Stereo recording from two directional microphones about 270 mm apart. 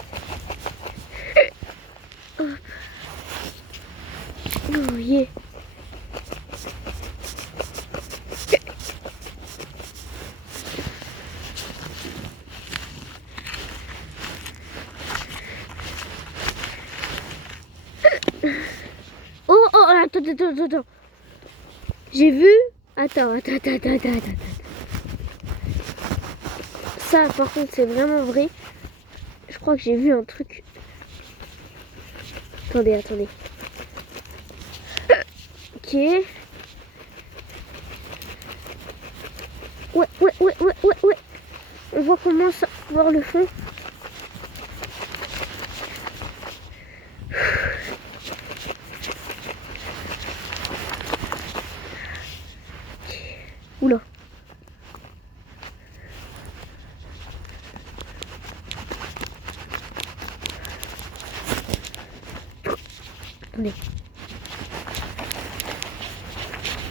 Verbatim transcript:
Oh yeah. Oh oh attends attends attends attends. J'ai vu. Attends attends attends attends attends attends. Ça par contre c'est vraiment vrai. Je crois que j'ai vu un truc. Attendez attendez. Ok. Ouais, ouais, ouais, ouais, ouais, ouais. On voit comment ça voir le fond. Oula. Attendez.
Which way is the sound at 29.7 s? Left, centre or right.
Left.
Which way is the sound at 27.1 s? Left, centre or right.
Left.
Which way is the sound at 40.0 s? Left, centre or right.
Left.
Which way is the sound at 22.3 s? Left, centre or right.
Left.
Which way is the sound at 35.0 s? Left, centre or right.
Left.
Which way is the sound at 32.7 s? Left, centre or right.
Left.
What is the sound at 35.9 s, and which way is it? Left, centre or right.
Speech, left.